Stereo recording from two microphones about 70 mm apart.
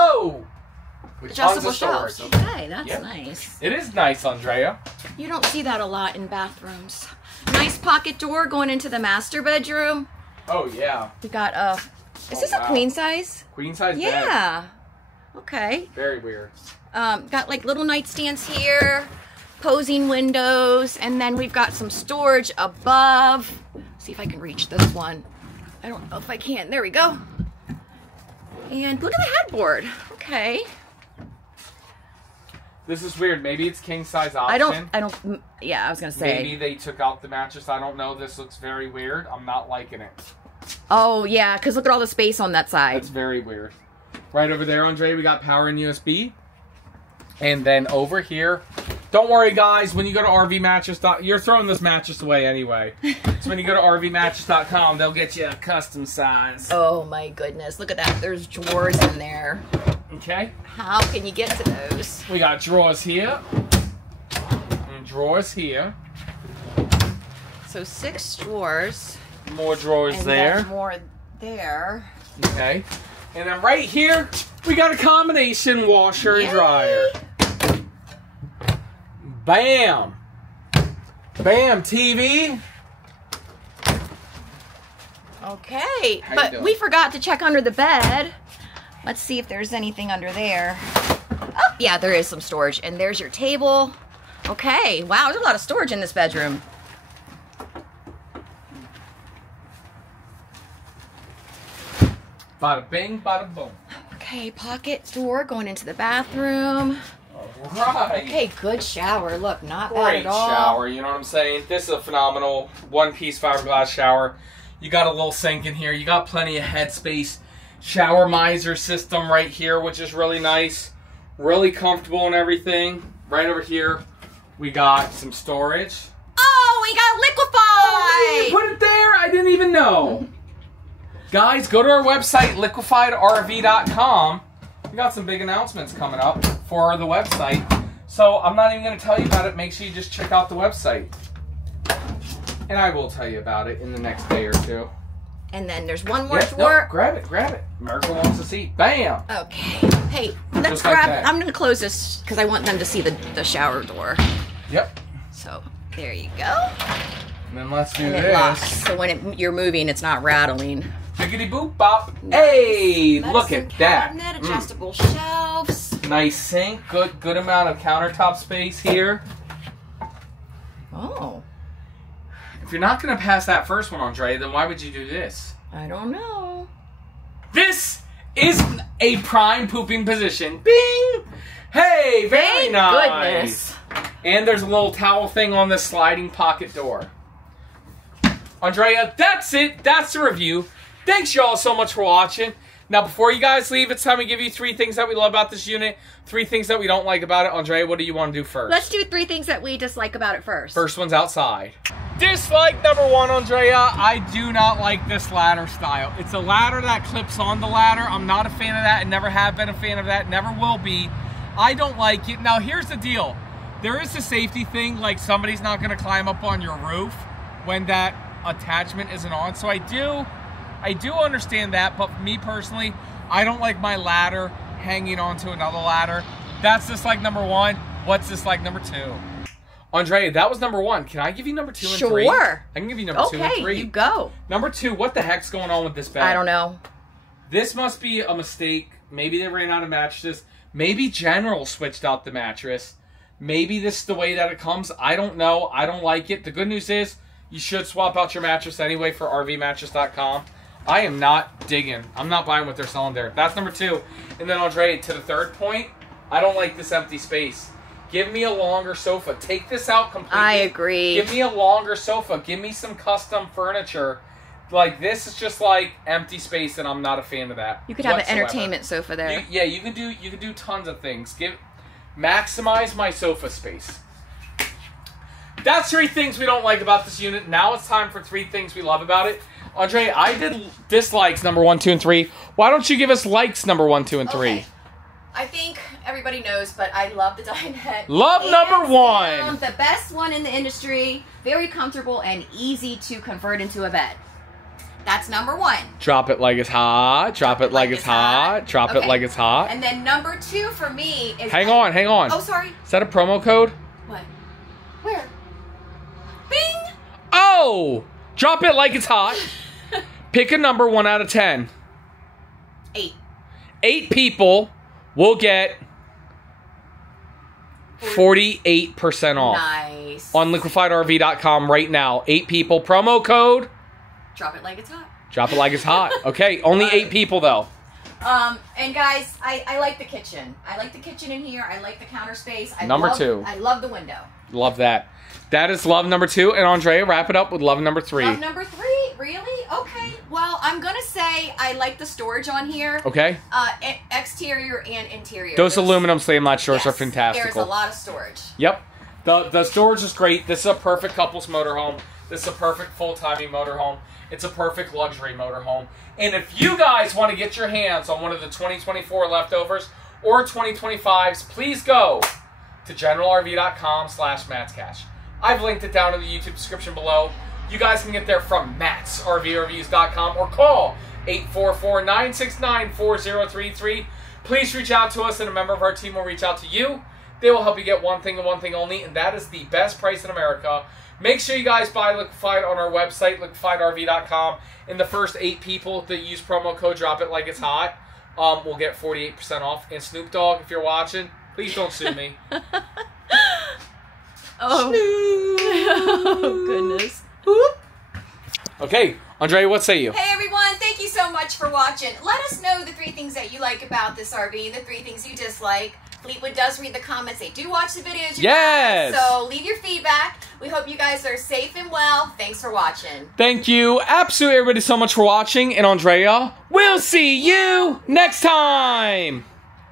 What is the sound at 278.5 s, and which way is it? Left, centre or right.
Speech, centre.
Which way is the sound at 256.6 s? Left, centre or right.
Centre.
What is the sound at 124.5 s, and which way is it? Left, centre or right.
Speech, centre.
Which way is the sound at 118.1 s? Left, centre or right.
Centre.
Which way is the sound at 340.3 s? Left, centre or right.
Centre.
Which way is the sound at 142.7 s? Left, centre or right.
Left.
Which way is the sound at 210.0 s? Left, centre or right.
Centre.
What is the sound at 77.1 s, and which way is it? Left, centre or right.
Door, centre.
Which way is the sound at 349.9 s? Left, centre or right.
Left.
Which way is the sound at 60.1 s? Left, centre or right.
Right.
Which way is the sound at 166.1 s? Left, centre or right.
Right.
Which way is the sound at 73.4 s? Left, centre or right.
Right.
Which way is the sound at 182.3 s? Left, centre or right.
Centre.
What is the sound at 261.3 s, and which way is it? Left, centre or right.
Speech, centre.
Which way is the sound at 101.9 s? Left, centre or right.
Centre.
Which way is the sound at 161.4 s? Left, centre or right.
Centre.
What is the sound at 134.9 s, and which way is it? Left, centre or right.
Speech, left.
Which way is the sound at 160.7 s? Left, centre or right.
Centre.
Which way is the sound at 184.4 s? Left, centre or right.
Left.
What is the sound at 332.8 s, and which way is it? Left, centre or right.
A woman's voice, centre.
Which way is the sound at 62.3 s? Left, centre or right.
Right.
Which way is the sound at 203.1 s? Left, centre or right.
Centre.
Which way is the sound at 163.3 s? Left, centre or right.
Centre.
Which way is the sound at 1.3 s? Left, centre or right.
Centre.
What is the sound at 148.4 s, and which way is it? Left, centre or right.
Speech, left.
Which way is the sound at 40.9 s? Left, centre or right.
Right.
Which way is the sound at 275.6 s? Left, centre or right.
Centre.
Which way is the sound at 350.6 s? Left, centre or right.
Centre.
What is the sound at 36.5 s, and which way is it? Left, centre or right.
Speech, centre.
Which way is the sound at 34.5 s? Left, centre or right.
Centre.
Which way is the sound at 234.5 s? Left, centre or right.
Centre.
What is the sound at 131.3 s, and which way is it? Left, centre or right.
Speech, left.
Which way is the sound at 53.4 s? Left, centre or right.
Right.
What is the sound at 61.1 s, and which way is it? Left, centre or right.
Speech, centre.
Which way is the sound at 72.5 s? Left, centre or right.
Right.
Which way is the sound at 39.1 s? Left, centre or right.
Centre.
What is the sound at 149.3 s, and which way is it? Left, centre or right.
A woman's voice, centre.